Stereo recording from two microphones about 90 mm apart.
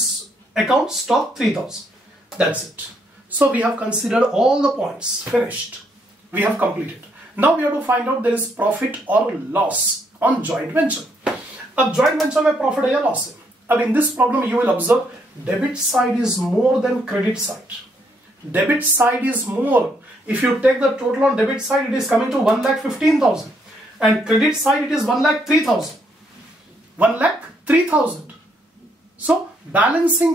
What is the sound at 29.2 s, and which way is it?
Speech, 15° right (ahead or behind).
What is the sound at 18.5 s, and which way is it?
Speech, 20° right (ahead or behind).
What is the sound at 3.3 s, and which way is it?
Speech, 15° right (ahead or behind).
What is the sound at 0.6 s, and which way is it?
Speech, 5° right (ahead or behind).